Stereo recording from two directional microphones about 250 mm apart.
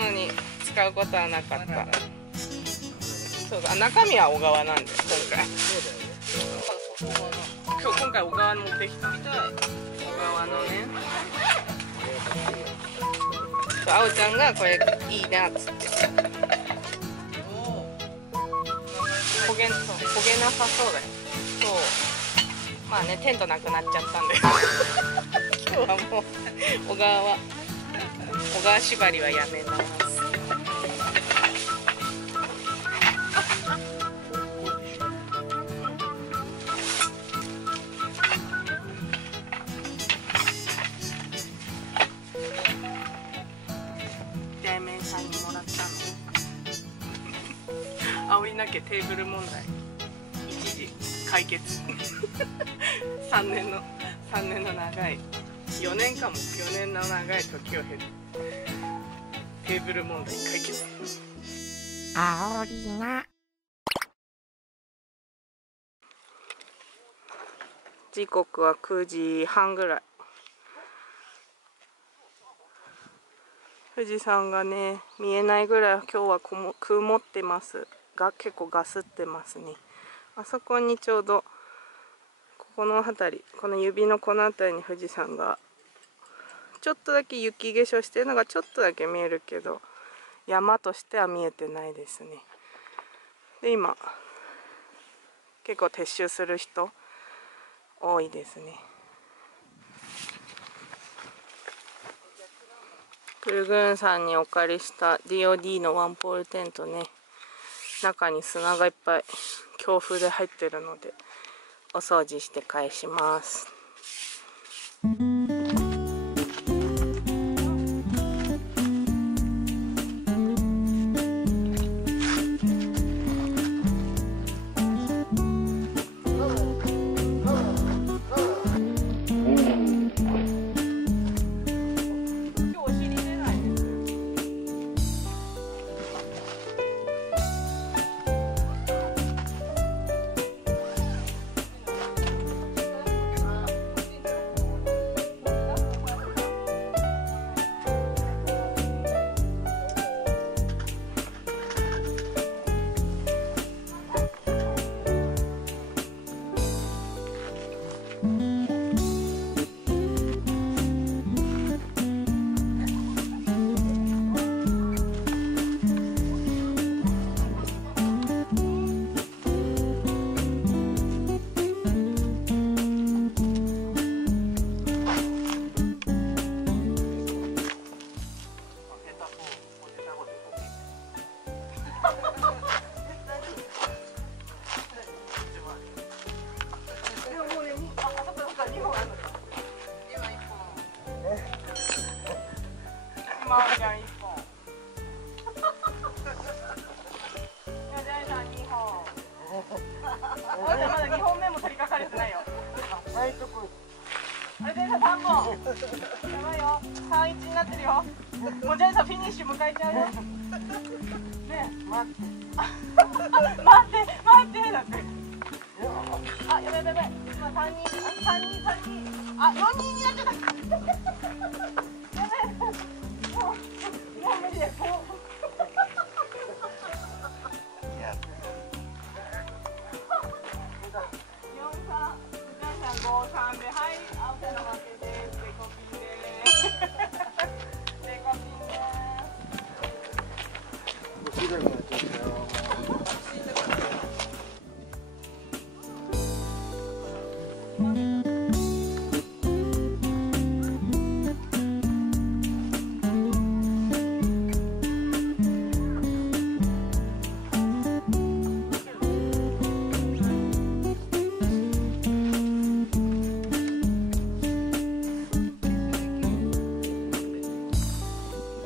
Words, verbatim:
のに使うことはなかった。そうだ、中身は小川なんで今回。そうだよね。今日今回小川持ってきた。小川のね。あおちゃんがこれいいなっつって。焦げ、焦げなさそうだよ。そう。まあね、テントなくなっちゃったんで。今日はもう小川は小川縛りはやめます。大明さんにもらったの。煽りなきゃテーブル問題一時解決。さんねんのさんねんの長いよねんかもよねんの長い時を経てテーブル問題解決。あおりな。時刻はくじはんぐらい。富士山がね見えないぐらい今日はこも曇ってますが、結構ガスってますね。あそこにちょうどここの辺り、この指のこの辺りに富士山がちょっとだけ雪化粧してるのがちょっとだけ見えるけど、山としては見えてないですね。で今結構撤収する人多いですね。プルグーンさんにお借りした ディーオーディー のワンポールテントね、中に砂がいっぱい強風で入ってるのでお掃除して返します。さんいちになってるよ。もうジャニーさんフィニッシュ迎えちゃうよ。ねえ、待って。待って、待ってだって。あ、やばいやばい。今さんにん、さんにん、さんにん。あ、よにんになっちゃった。やばい。もう、もう無理です。もう。よんさん、ジャニーさんごさんで、はい、青手の負けです。デコピンです。デコピンです。ひどいなっちゃったよ。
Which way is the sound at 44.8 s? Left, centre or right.
Centre.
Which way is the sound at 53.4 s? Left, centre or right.
Centre.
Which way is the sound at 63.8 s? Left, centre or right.
Centre.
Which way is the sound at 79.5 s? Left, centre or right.
Left.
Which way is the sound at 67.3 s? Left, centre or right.
Centre.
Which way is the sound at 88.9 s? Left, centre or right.
Centre.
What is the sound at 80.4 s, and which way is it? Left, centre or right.
Speech, centre.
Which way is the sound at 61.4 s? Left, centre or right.
Centre.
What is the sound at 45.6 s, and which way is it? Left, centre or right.
Music, centre.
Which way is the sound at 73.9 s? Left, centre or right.
Centre.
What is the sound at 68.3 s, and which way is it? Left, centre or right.
Speech, left.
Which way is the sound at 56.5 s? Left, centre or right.
Centre.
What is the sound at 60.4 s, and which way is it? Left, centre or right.
Music, centre.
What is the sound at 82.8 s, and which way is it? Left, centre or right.
Speech, centre.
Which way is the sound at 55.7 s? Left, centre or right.
Centre.